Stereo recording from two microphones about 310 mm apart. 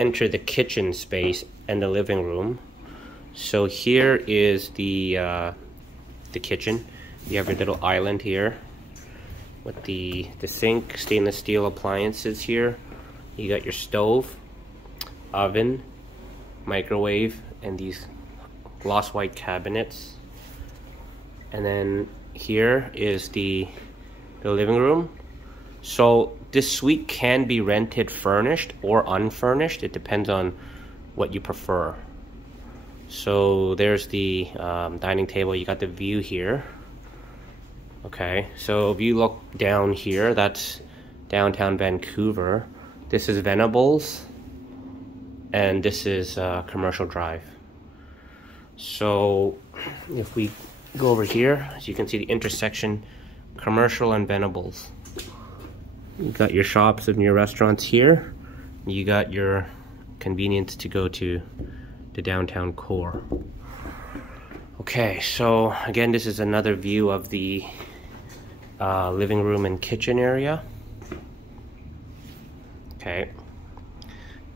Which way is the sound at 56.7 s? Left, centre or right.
Right.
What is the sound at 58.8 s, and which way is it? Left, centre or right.
Speech, centre.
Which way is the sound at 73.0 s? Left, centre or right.
Centre.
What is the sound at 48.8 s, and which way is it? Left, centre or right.
Speech, centre.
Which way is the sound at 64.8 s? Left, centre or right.
Centre.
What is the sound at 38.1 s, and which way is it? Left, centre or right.
Speech, centre.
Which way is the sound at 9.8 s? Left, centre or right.
Centre.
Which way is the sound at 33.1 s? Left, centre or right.
Centre.